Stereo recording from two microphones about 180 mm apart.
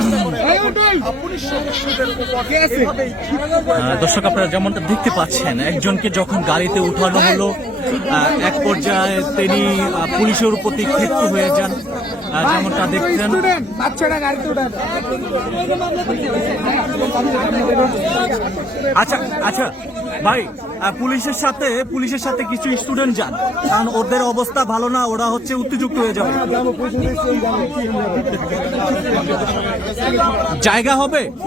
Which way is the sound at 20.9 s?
15° left (ahead or behind).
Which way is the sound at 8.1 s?
Centre (ahead or behind).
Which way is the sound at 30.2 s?
Centre (ahead or behind).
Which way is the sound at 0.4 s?
40° right (ahead or behind).